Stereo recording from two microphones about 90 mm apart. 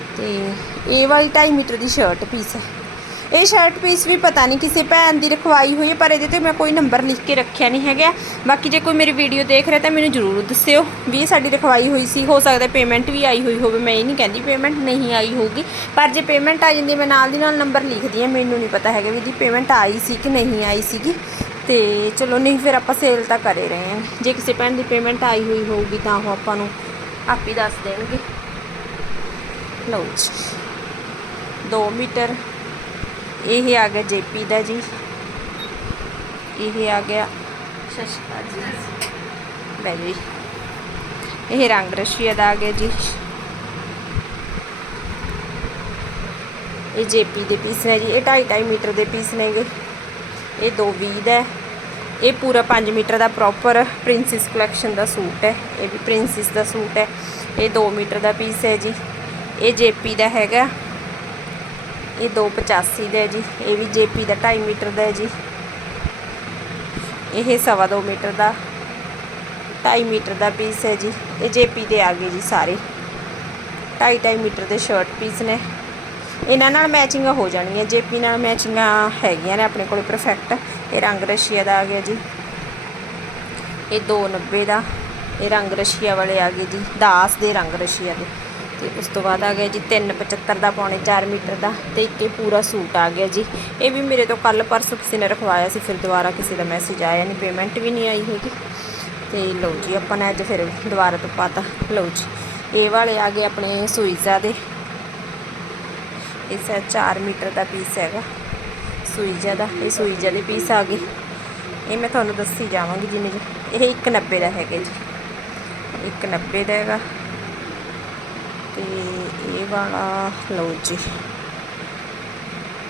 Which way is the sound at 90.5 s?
20° left (ahead or behind).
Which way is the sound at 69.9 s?
30° right (ahead or behind).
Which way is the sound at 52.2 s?
20° left (ahead or behind).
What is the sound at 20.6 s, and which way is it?
A woman's voice, 35° left (ahead or behind).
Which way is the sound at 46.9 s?
30° left (ahead or behind).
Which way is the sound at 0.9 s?
40° left (ahead or behind).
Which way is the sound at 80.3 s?
35° left (ahead or behind).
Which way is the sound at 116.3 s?
25° left (ahead or behind).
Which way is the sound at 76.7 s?
45° left (ahead or behind).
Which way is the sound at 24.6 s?
70° left (ahead or behind).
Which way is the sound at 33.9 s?
30° left (ahead or behind).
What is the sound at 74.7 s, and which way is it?
Speech, 35° left (ahead or behind).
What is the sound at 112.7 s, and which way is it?
Speech, 20° left (ahead or behind).